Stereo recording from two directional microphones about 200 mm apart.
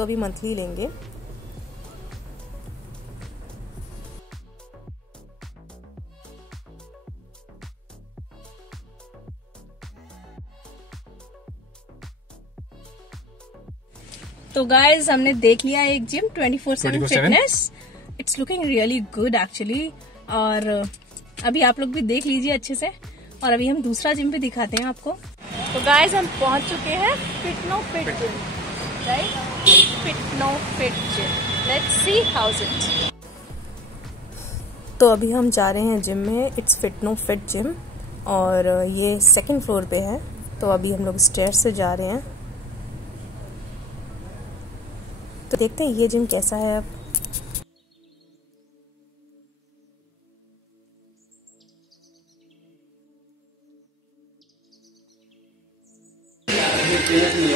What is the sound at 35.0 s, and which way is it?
A woman's voice, 15° left (ahead or behind).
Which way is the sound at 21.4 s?
20° left (ahead or behind).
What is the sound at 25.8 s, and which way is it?
Speech, 5° right (ahead or behind).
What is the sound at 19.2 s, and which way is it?
Speech, 20° left (ahead or behind).